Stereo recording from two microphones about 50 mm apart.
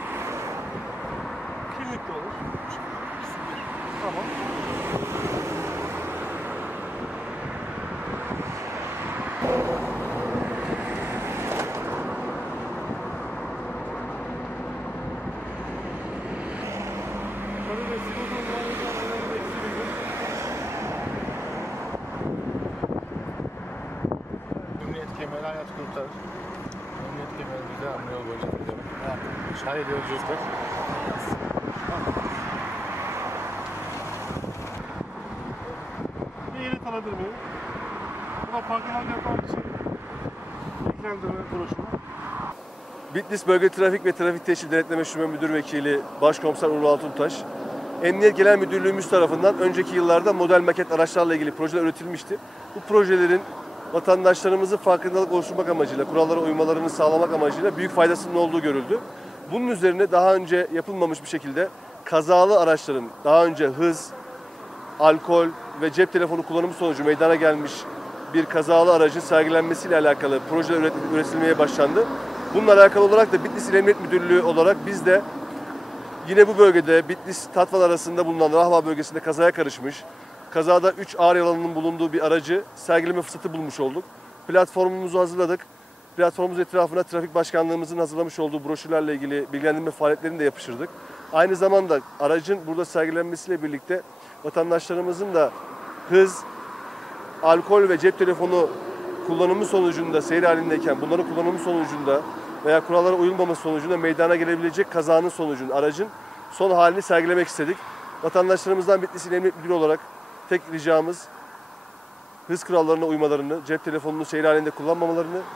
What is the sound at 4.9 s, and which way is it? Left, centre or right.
Vehicle, right.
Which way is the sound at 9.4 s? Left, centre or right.
Right.